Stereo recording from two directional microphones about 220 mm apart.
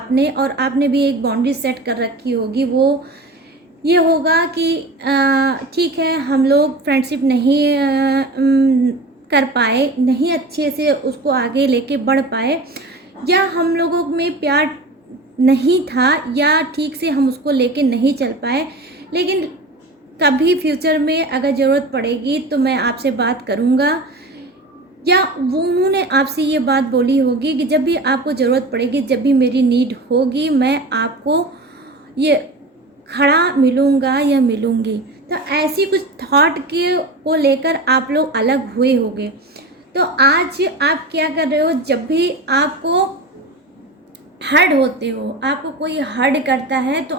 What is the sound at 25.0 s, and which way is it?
A woman's voice, 45° right (ahead or behind).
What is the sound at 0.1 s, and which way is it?
Speech, 50° right (ahead or behind).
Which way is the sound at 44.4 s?
50° right (ahead or behind).